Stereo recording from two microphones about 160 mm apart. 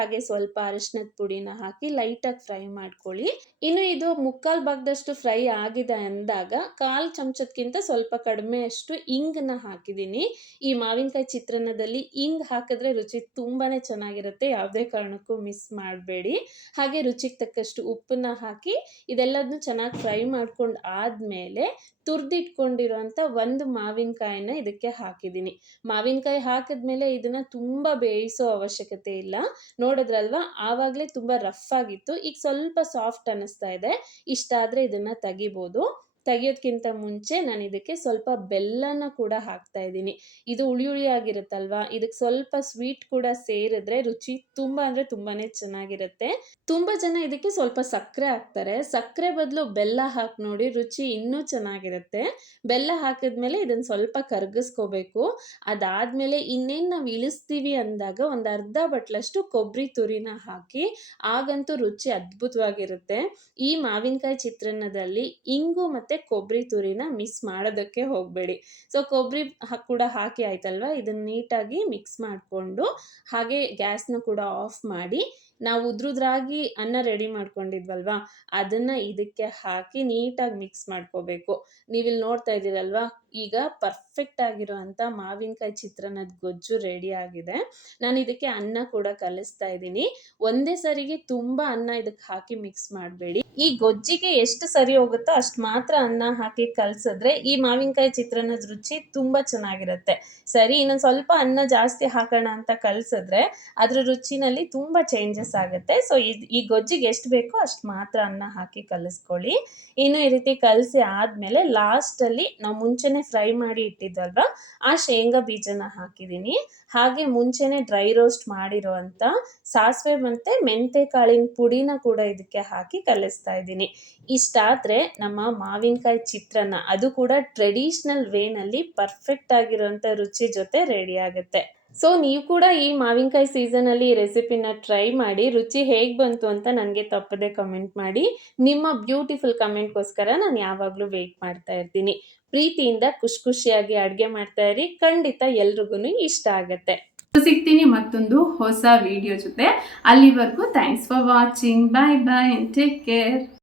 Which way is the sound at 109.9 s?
25° right (ahead or behind).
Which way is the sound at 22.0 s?
25° right (ahead or behind).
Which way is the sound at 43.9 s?
25° right (ahead or behind).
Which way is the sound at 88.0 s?
25° right (ahead or behind).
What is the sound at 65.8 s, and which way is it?
A woman's voice, 20° right (ahead or behind).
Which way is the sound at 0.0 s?
25° right (ahead or behind).